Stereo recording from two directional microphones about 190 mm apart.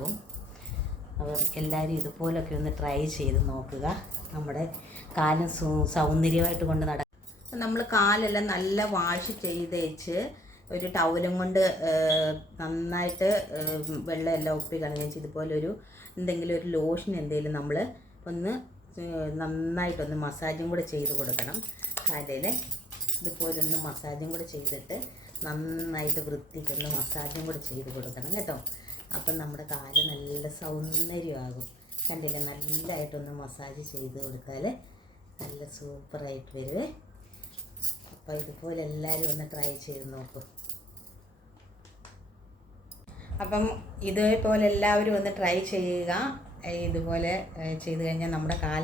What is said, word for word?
അപ്പം എല്ലാവരും ഇതുപോലൊക്കെ ഒന്ന് ട്രൈ ചെയ്ത് നോക്കുക. നമ്മുടെ കാലും സൗന്ദര്യമായിട്ട് കൊണ്ട് നടക്കുക. നമ്മൾ കാലെല്ലാം നല്ല വാഷ് ചെയ്തേച്ച് ഒരു ടവലും കൊണ്ട് നന്നായിട്ട് വെള്ളമെല്ലാം ഒപ്പി കളഞ്ഞേച്ച് ഇതുപോലെ ഒരു എന്തെങ്കിലും ഒരു ലോഷൻ എന്തെങ്കിലും നമ്മൾ ഒന്ന് നന്നായിട്ടൊന്ന് മസാജും കൂടെ ചെയ്ത് കൊടുക്കണം. കാലിൽ ഇതുപോലെ ഒന്ന് മസാജും കൂടെ ചെയ്തിട്ട് നന്നായിട്ട് വൃത്തിക്കൊന്ന് മസാജും കൂടെ ചെയ്ത് കൊടുക്കണം കേട്ടോ. അപ്പം നമ്മുടെ കാല് നല്ല സൗന്ദര്യമാകും. കണ്ടില്ലേ, നല്ലതായിട്ടൊന്ന് മസാജ് ചെയ്ത് കൊടുത്താൽ നല്ല സൂപ്പറായിട്ട് വരുവേ. അപ്പോൾ ഇതുപോലെ എല്ലാവരും ഒന്ന് ട്രൈ ചെയ്ത് നോക്കൂ. അപ്പം ഇതേപോലെ എല്ലാവരും ഒന്ന് ട്രൈ ചെയ്യുക. ഇതുപോലെ ചെയ്ത് കഴിഞ്ഞാൽ നമ്മുടെ കാല്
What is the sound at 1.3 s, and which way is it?
Speech, centre (ahead or behind).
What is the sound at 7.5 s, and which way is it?
Speech, 15° left (ahead or behind).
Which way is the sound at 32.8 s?
25° left (ahead or behind).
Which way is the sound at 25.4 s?
15° left (ahead or behind).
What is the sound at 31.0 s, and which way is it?
Speech, 25° left (ahead or behind).